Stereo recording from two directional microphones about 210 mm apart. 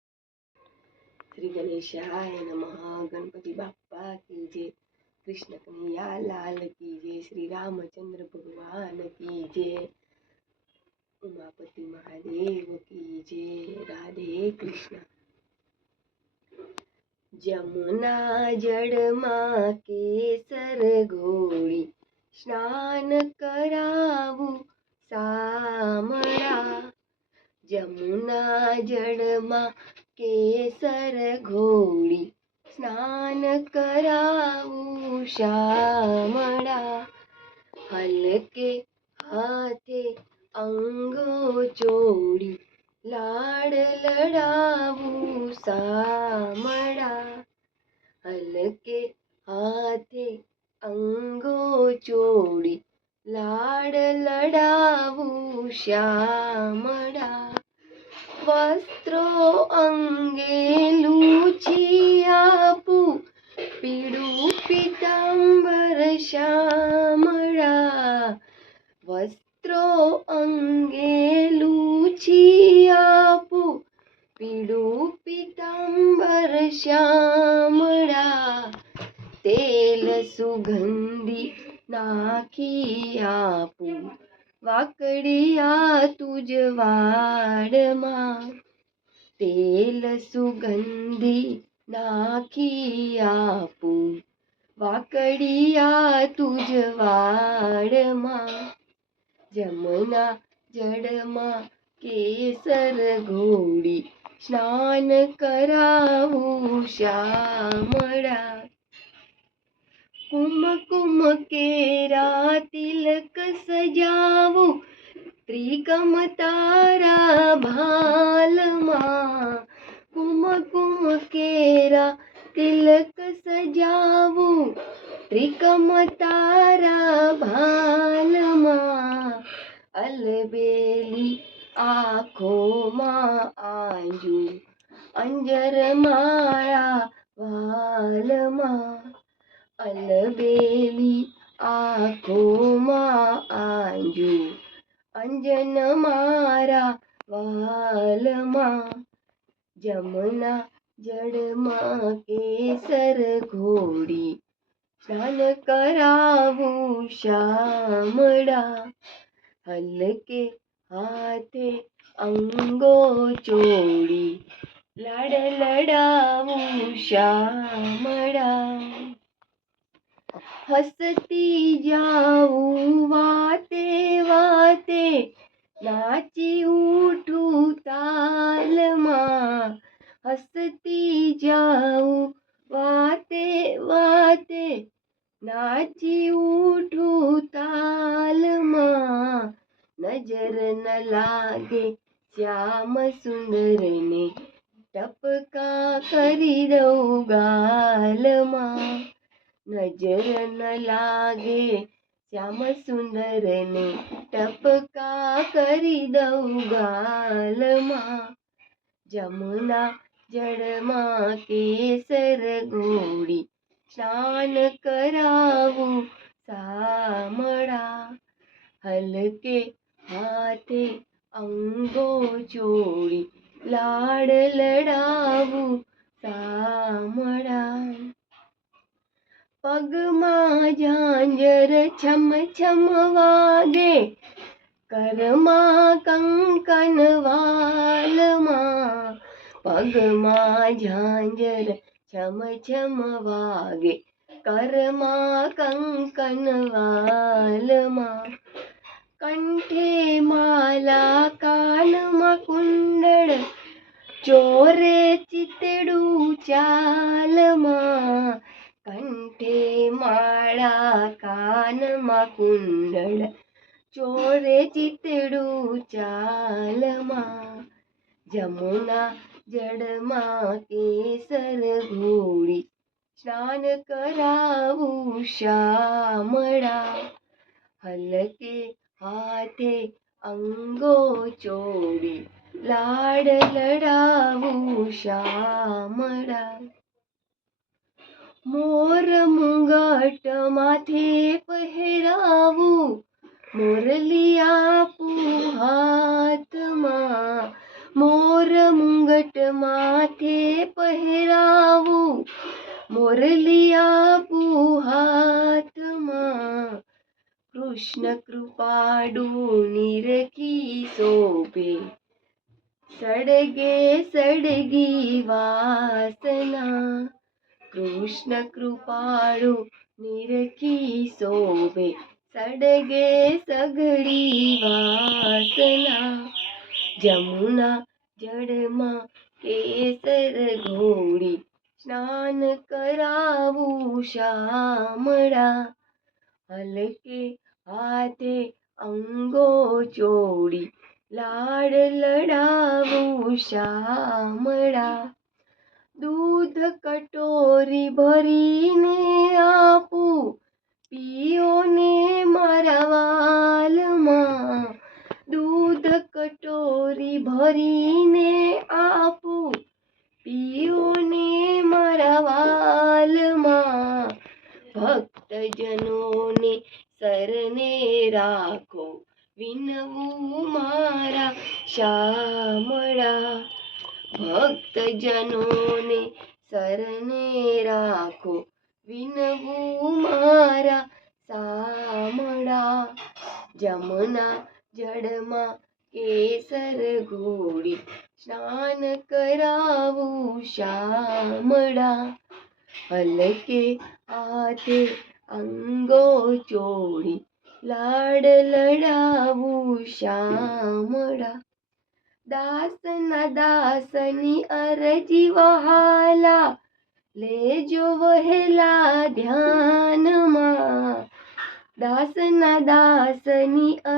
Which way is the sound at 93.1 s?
40° right (ahead or behind).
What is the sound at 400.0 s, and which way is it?
Speech, 40° right (ahead or behind).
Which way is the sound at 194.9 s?
45° right (ahead or behind).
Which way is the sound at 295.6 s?
55° right (ahead or behind).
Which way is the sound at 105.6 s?
55° right (ahead or behind).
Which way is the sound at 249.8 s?
55° right (ahead or behind).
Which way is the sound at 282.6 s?
55° right (ahead or behind).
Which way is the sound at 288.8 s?
50° right (ahead or behind).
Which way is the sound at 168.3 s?
45° right (ahead or behind).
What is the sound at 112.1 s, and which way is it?
Child singing, 45° right (ahead or behind).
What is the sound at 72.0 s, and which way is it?
Female singing, 40° right (ahead or behind).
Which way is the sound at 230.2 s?
50° right (ahead or behind).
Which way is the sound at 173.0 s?
40° right (ahead or behind).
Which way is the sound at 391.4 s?
45° right (ahead or behind).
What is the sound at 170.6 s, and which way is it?
Female singing, 35° right (ahead or behind).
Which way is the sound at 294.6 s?
45° right (ahead or behind).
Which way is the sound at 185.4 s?
50° right (ahead or behind).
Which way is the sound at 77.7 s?
35° right (ahead or behind).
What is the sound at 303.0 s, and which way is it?
Female singing, 55° right (ahead or behind).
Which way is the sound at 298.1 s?
55° right (ahead or behind).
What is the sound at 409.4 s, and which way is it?
Humming, 45° right (ahead or behind).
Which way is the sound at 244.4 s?
55° right (ahead or behind).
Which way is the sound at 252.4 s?
30° right (ahead or behind).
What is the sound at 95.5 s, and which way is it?
Child singing, 40° right (ahead or behind).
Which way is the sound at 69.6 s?
45° right (ahead or behind).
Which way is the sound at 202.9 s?
50° right (ahead or behind).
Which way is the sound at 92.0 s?
40° right (ahead or behind).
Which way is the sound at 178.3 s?
45° right (ahead or behind).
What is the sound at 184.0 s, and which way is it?
Child singing, 50° right (ahead or behind).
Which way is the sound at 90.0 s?
40° right (ahead or behind).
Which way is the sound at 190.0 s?
50° right (ahead or behind).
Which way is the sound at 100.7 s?
40° right (ahead or behind).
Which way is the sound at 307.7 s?
55° right (ahead or behind).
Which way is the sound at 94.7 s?
40° right (ahead or behind).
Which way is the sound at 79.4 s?
40° right (ahead or behind).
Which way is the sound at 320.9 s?
55° right (ahead or behind).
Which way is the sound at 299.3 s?
55° right (ahead or behind).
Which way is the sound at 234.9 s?
50° right (ahead or behind).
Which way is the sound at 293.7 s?
55° right (ahead or behind).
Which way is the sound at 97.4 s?
45° right (ahead or behind).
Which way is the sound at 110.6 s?
45° right (ahead or behind).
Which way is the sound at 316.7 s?
55° right (ahead or behind).